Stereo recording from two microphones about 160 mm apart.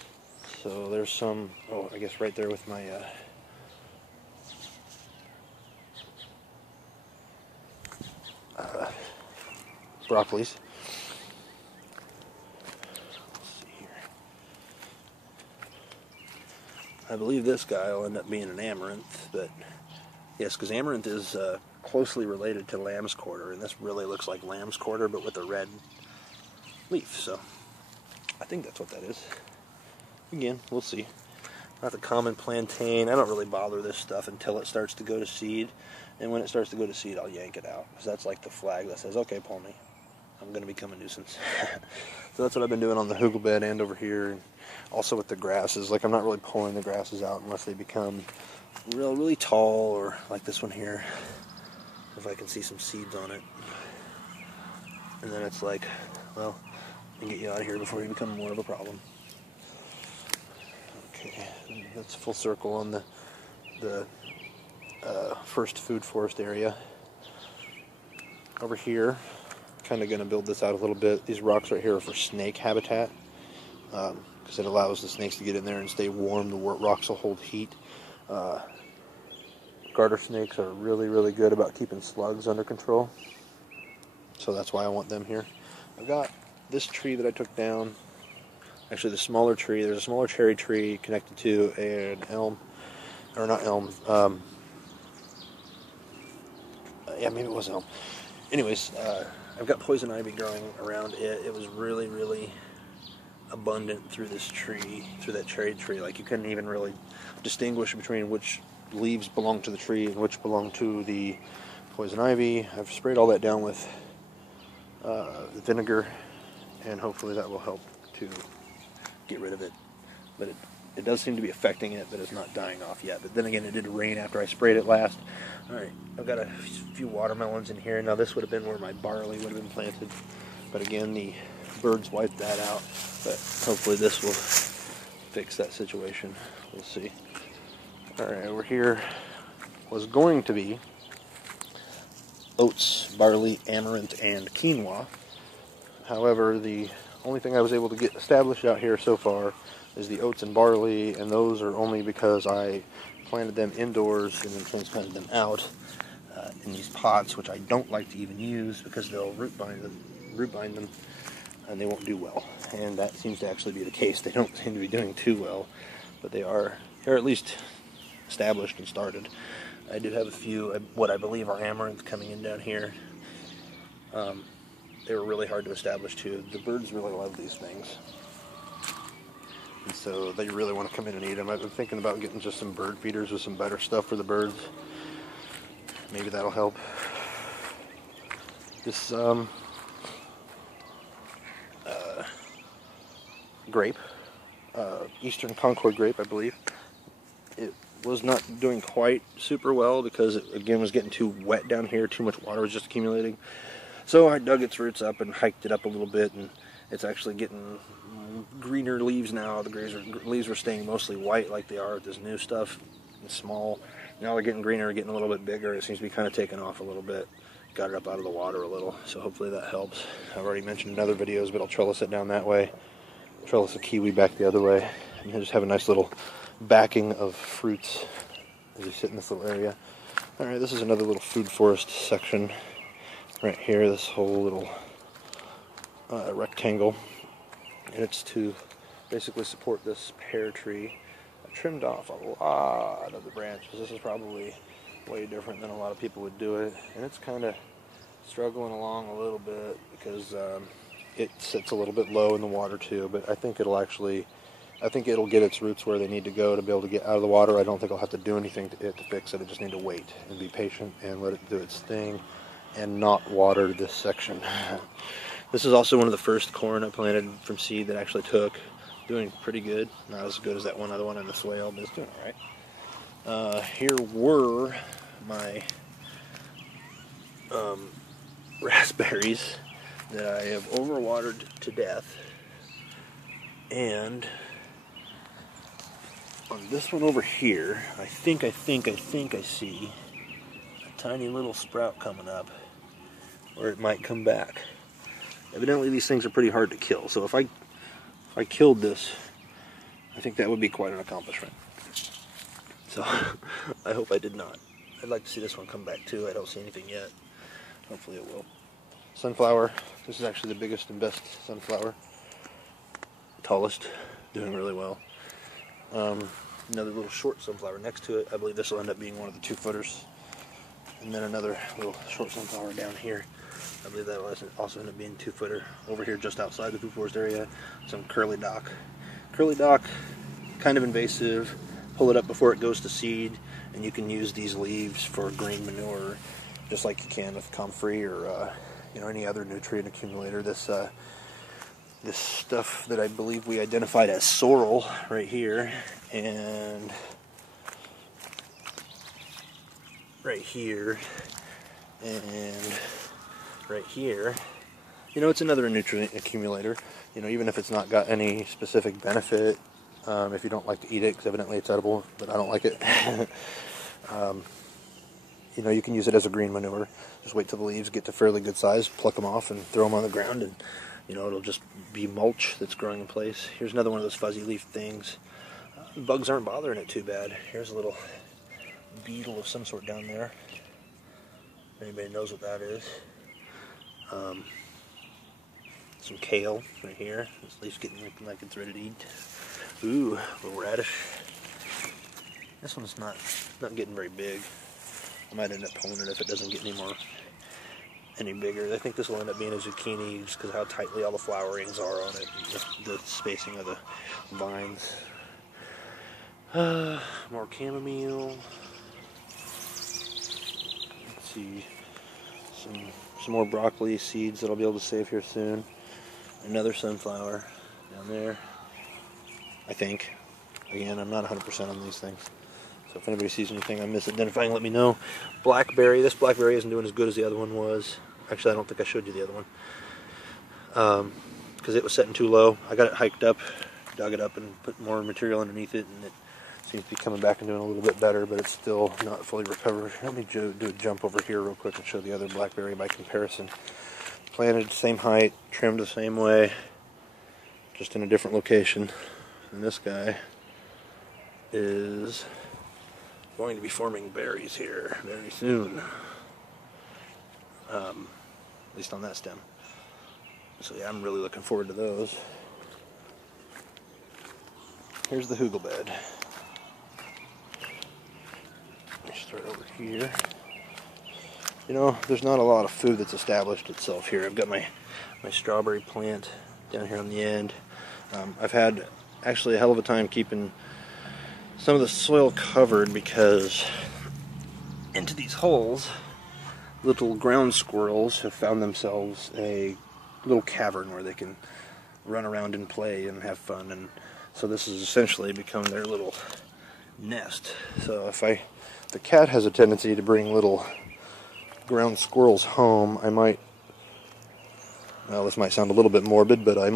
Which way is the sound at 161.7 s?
15° left (ahead or behind).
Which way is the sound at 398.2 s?
5° left (ahead or behind).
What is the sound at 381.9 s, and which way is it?
Speech, centre (ahead or behind).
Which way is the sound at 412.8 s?
Centre (ahead or behind).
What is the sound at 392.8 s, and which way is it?
Speech, 5° left (ahead or behind).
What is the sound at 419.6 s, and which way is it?
Speech, 10° left (ahead or behind).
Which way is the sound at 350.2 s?
5° right (ahead or behind).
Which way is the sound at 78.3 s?
10° left (ahead or behind).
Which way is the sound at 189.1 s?
5° left (ahead or behind).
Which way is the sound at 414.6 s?
5° left (ahead or behind).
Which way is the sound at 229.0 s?
45° left (ahead or behind).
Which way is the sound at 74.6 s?
Centre (ahead or behind).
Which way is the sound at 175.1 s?
Centre (ahead or behind).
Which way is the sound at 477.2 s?
5° left (ahead or behind).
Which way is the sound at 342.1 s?
10° left (ahead or behind).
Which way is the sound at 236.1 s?
Centre (ahead or behind).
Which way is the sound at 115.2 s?
Centre (ahead or behind).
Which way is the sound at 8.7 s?
5° left (ahead or behind).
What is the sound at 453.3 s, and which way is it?
Speech, centre (ahead or behind).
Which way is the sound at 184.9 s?
Centre (ahead or behind).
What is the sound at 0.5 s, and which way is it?
Speech, 5° left (ahead or behind).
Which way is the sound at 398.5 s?
5° right (ahead or behind).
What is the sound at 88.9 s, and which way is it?
Speech, 5° right (ahead or behind).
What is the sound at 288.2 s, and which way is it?
Speech, centre (ahead or behind).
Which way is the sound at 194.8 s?
15° left (ahead or behind).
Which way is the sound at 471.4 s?
5° left (ahead or behind).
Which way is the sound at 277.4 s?
5° right (ahead or behind).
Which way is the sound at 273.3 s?
10° left (ahead or behind).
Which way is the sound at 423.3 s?
5° left (ahead or behind).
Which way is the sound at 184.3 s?
10° left (ahead or behind).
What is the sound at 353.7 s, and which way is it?
Speech, 5° right (ahead or behind).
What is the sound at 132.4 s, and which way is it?
Speech, 15° left (ahead or behind).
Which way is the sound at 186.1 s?
5° left (ahead or behind).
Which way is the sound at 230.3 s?
Centre (ahead or behind).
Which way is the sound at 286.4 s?
15° left (ahead or behind).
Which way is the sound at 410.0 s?
40° left (ahead or behind).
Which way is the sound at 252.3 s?
10° left (ahead or behind).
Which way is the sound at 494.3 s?
15° right (ahead or behind).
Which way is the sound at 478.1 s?
10° left (ahead or behind).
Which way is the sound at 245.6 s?
Centre (ahead or behind).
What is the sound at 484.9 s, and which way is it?
Speech, 5° right (ahead or behind).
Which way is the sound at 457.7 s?
5° left (ahead or behind).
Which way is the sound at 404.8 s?
15° left (ahead or behind).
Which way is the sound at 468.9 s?
Centre (ahead or behind).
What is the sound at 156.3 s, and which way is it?
Speech, 5° left (ahead or behind).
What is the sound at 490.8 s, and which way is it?
Speech, 5° left (ahead or behind).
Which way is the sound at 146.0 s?
5° left (ahead or behind).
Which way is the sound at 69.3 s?
5° right (ahead or behind).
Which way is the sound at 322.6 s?
Centre (ahead or behind).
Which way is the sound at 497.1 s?
Centre (ahead or behind).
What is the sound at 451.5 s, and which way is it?
Speech, centre (ahead or behind).